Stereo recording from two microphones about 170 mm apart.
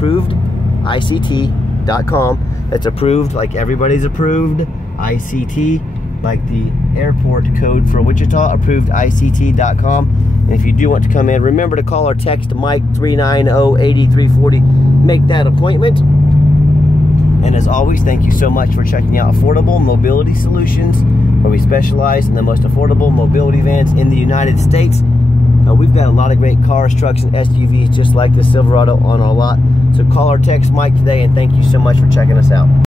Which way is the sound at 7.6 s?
50° left (ahead or behind).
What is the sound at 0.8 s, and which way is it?
Speech, 30° left (ahead or behind).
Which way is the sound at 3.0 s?
40° left (ahead or behind).